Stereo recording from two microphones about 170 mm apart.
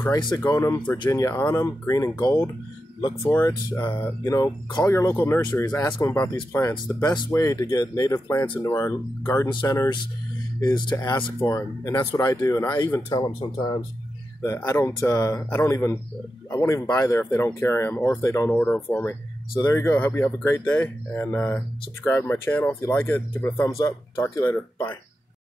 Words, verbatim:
Chrysogonum virginianum, green and gold. Look for it. Uh, you know, call your local nurseries. Ask them about these plants. The best way to get native plants into our garden centers is to ask for them, and that's what I do. And I even tell them sometimes that I don't, uh, I don't even, I won't even buy there if they don't carry them or if they don't order them for me. So there you go. Hope you have a great day, and uh, subscribe to my channel if you like it. Give it a thumbs up. Talk to you later. Bye.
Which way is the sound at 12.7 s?
25° left (ahead or behind).